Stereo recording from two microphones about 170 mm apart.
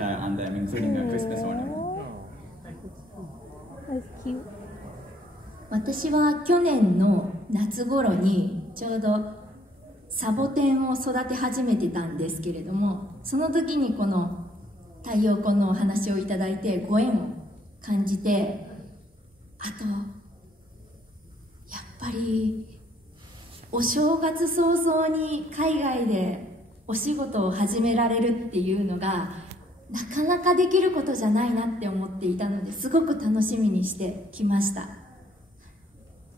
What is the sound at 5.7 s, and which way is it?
A woman's voice, 55° right (ahead or behind).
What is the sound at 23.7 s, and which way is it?
A woman's voice, 55° right (ahead or behind).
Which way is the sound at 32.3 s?
55° right (ahead or behind).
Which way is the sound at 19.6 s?
55° right (ahead or behind).